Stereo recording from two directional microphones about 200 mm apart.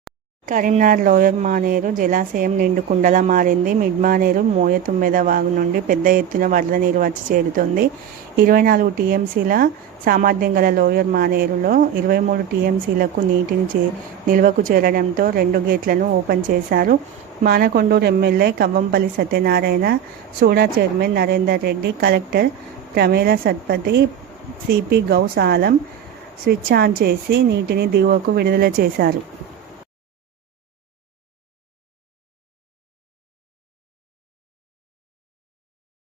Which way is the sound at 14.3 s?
45° right (ahead or behind).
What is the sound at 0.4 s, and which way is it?
Speech, 40° right (ahead or behind).